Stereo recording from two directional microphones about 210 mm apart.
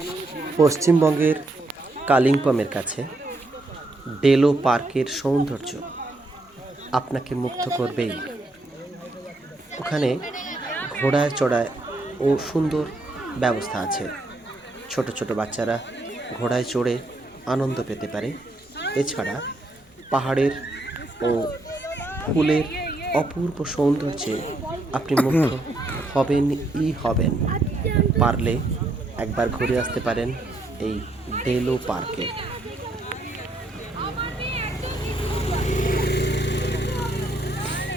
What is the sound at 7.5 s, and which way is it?
Speech, 15° right (ahead or behind).